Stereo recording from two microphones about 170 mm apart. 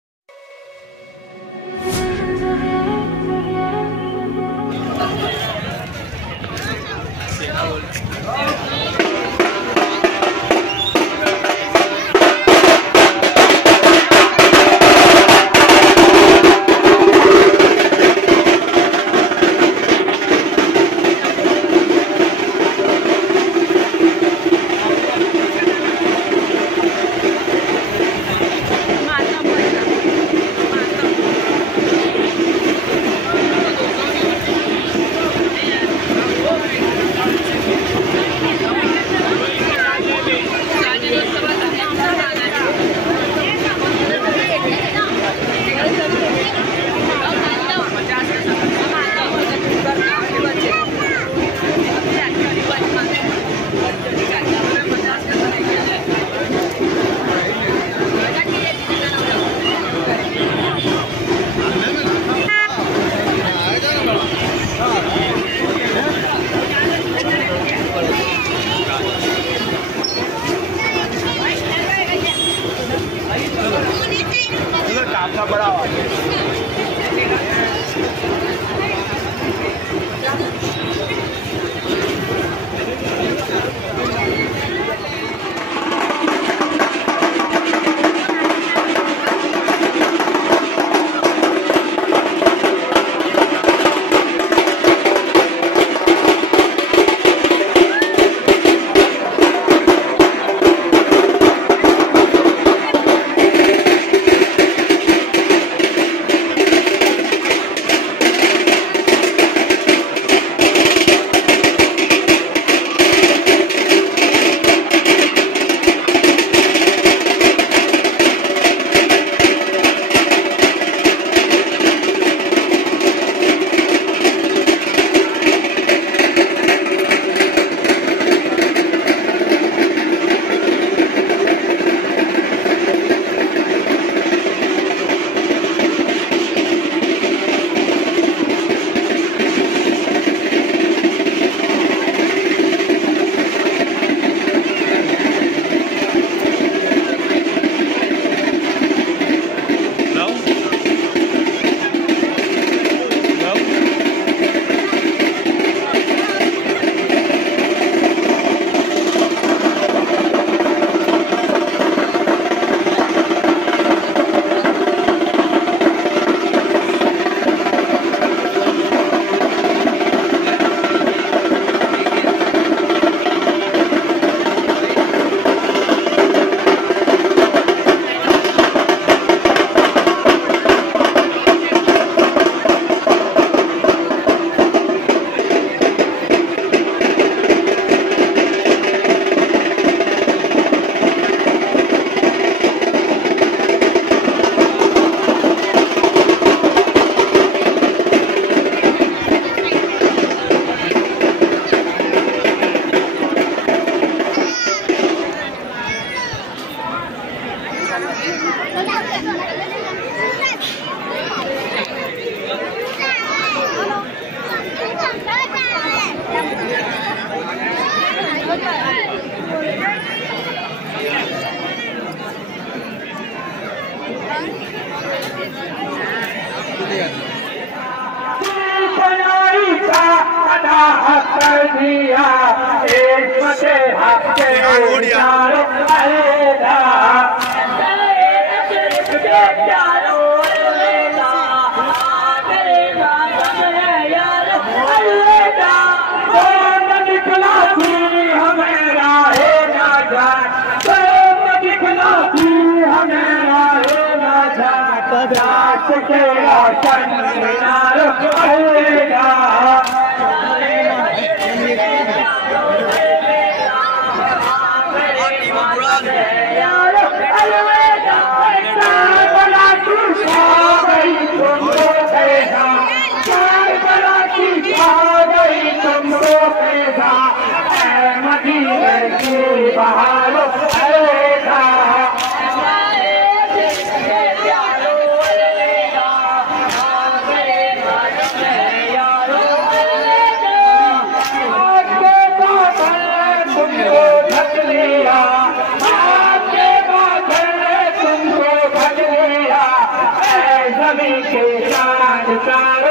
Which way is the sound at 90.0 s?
20° left (ahead or behind).